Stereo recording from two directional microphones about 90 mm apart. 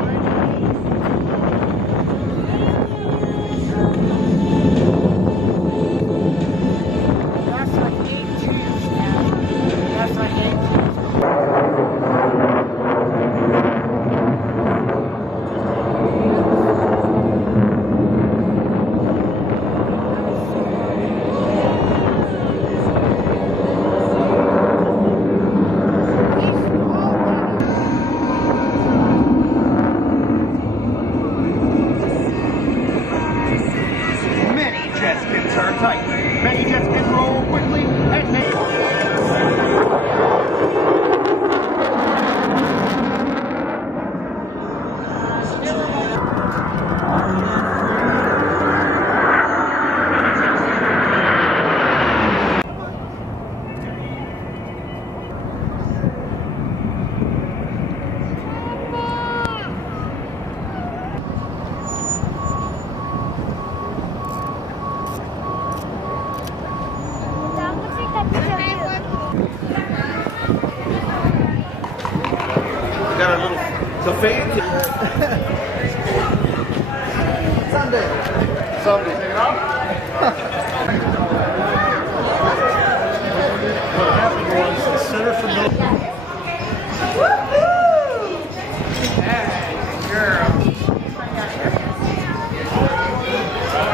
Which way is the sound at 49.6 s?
Centre (ahead or behind).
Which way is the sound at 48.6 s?
30° left (ahead or behind).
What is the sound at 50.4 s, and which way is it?
Vehicle, centre (ahead or behind).